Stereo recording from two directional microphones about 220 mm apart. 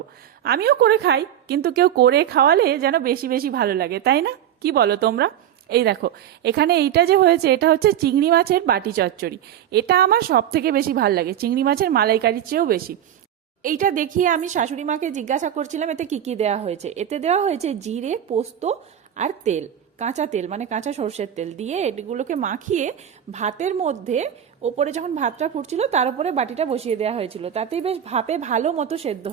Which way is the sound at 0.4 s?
45° right (ahead or behind).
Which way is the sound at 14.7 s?
35° right (ahead or behind).